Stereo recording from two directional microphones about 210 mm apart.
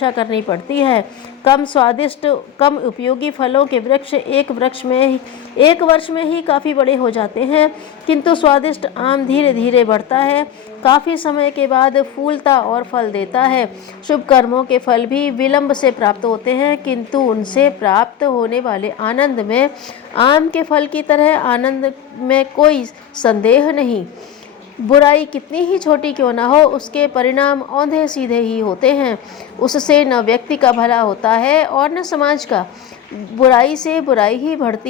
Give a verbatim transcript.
करनी पड़ती है। कम स्वादिष्ट कम उपयोगी फलों के वृक्ष एक वृक्ष में ही एक वर्ष में ही काफ़ी बड़े हो जाते हैं, किंतु स्वादिष्ट आम धीरे धीरे बढ़ता है, काफ़ी समय के बाद फूलता और फल देता है। शुभ कर्मों के फल भी विलंब से प्राप्त होते हैं, किंतु उनसे प्राप्त होने वाले आनंद में आम के फल की तरह आनंद में कोई संदेह नहीं। बुराई कितनी ही छोटी क्यों ना हो, उसके परिणाम औंधे सीधे ही होते हैं। उससे न व्यक्ति का भला होता है और न समाज का। बुराई से बुराई ही बढ़ती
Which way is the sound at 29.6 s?
20° left (ahead or behind).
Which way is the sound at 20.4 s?
5° left (ahead or behind).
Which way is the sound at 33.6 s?
5° left (ahead or behind).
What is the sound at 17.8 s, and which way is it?
A woman's voice, 20° left (ahead or behind).